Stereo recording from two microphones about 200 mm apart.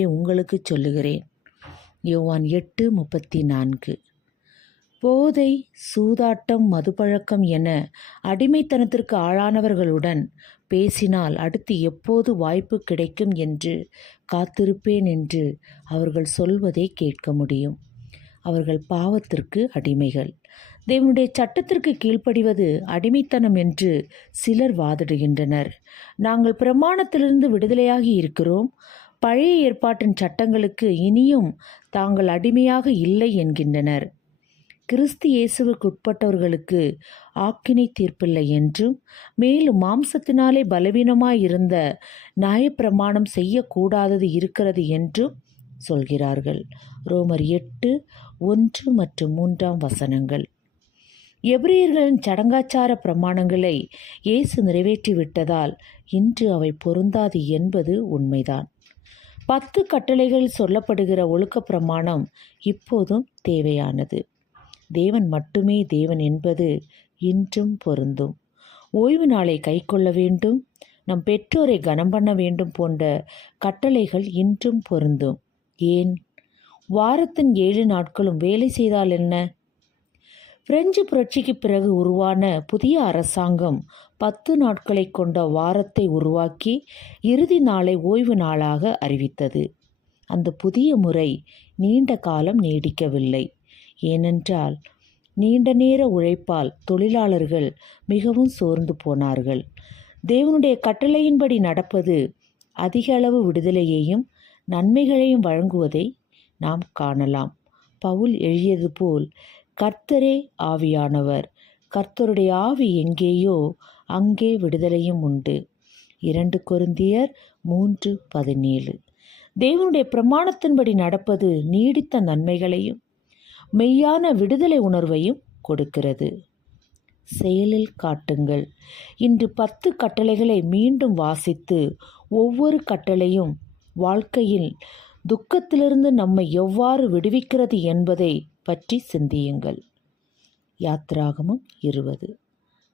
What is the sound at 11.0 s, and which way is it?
Speech, 40° left (ahead or behind).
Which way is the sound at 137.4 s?
30° left (ahead or behind).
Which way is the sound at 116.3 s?
35° left (ahead or behind).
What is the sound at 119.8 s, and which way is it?
Speech, 30° left (ahead or behind).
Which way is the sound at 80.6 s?
30° left (ahead or behind).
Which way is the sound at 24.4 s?
35° left (ahead or behind).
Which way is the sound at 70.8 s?
30° left (ahead or behind).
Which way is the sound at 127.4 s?
30° left (ahead or behind).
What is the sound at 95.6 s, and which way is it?
A woman's voice, 30° left (ahead or behind).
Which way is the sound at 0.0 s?
40° left (ahead or behind).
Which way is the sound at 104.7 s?
30° left (ahead or behind).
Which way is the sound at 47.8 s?
30° left (ahead or behind).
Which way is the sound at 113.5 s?
30° left (ahead or behind).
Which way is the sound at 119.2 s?
30° left (ahead or behind).